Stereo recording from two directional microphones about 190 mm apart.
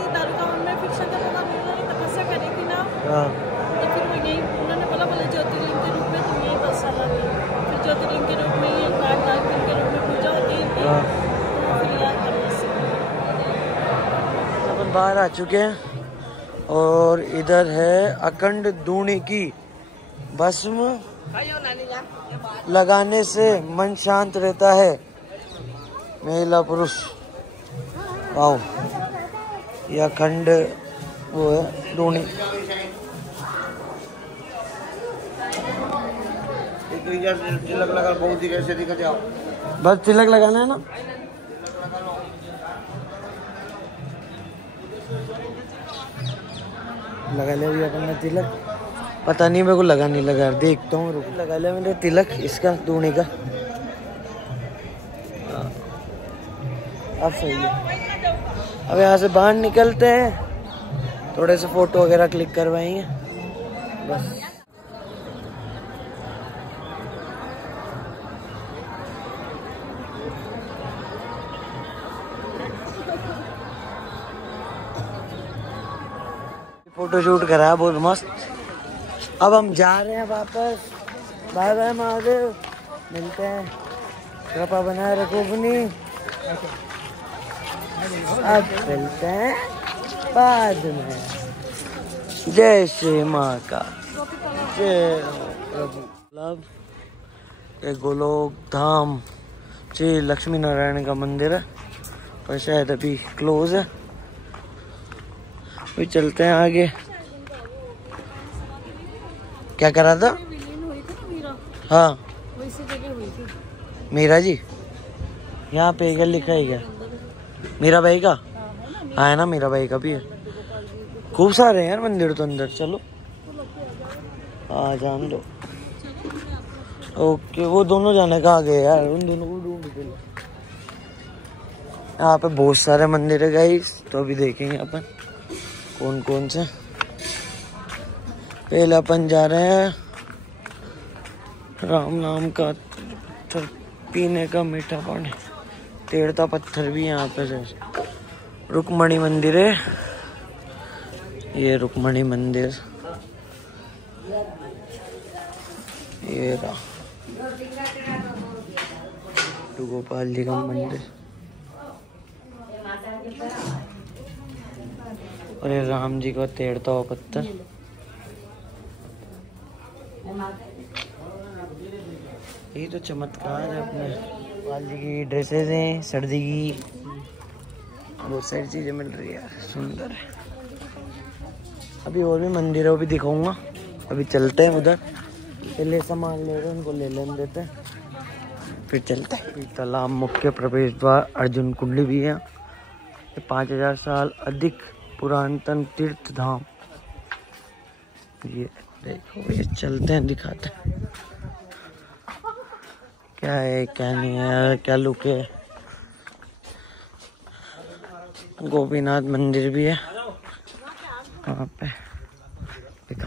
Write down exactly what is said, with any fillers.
मैं फिर शंकर भगवान उन्होंने तपस्या करी थी ना, तो फिर वो यही उन्होंने बोला बोले ज्योतिर्लिंग के रूप में तुम यही दस साल आ गई, फिर ज्योतिर्लिंग के रूप में ये नाग नाग के रूप में पूजा होती है, तो फिर याद करना सीखा। अपन बाहर आ चुके हैं और इधर है अखंड दूनी की भस्म लगाने से मन शांत रहता है। महिला पुरुष आओ, या अखंड वो है दूनी। तिलक लगा बहुत ही कैसे दिखा जाओ, बस तिलक लगाना है ना। लगा लिया भी अपन ने तिलक, पता नहीं मेरे को लगा नहीं लगा, देखता हूँ रुक। लगा लिया मैंने तिलक इसका दूनी का, अब सही है। अब यहाँ से बाहर निकलते हैं, थोड़े से फोटो वगैरह क्लिक करवाएंगे बस। फोटो शूट करा बहुत मस्त। अब हम जा रहे हैं वापस। बाय बाय महादेव, मिलते हैं। कृपा बनाए रखो अपनी। अब मिलते हैं बाद में। जय श्री माँ का जय प्रभु। एक गोलोक धाम श्री लक्ष्मी नारायण का मंदिर है, पर शायद अभी क्लोज है। भी चलते हैं आगे। क्या करा था? हाँ मीरा जी, यहाँ पे क्या लिखा है? क्या मीरा भाई का? हाँ है ना, मीरा भाई का भी है। खूब सारे हैं यार मंदिर तो अंदर। चलो हाँ जान दो। ओके, वो दोनों जाने का आगे यार, उन दोनों को ढूंढ के। यहाँ पे बहुत सारे मंदिर है गाइस, तो अभी देखेंगे अपन कौन कौन से। पहले अपन जा रहे हैं राम नाम का पीने का मीठा पानी। तेरता पत्थर भी यहाँ पे है। रुक्मणी मंदिर है ये, रुक्मणी मंदिर ये रहा। गोपाल जी का मंदिर और ये राम जी का तेरता हुआ पत्थर। ये तो चमत्कार है अपने। गोपाल जी की ड्रेसेस हैं, सर्दी की बहुत सारी चीजें मिल रही है यार, सुंदर है। अभी और भी मंदिर है, वो भी दिखाऊंगा। अभी चलते हैं उधर, पहले सामान ले रहे हैं उनको ले लेने देते हैं, फिर चलते हैं। तालाब मुख्य प्रवेश द्वार अर्जुन कुंडी भी है। पाँच हजार साल अधिक पुरातन तीर्थ धाम। ये देखो, ये चलते हैं दिखाते हैं क्या है क्या नहीं है, क्या लुक है। गोपीनाथ मंदिर भी है वहाँ पे।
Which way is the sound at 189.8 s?
10° left (ahead or behind).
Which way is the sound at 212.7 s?
15° left (ahead or behind).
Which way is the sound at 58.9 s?
Centre (ahead or behind).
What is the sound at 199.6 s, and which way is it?
Speech, 35° left (ahead or behind).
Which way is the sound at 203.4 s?
15° left (ahead or behind).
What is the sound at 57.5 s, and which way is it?
Chatter, 60° right (ahead or behind).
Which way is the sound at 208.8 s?
25° left (ahead or behind).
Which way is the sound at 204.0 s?
30° left (ahead or behind).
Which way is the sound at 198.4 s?
10° left (ahead or behind).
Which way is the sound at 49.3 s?
Centre (ahead or behind).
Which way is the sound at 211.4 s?
10° left (ahead or behind).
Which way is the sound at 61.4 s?
5° right (ahead or behind).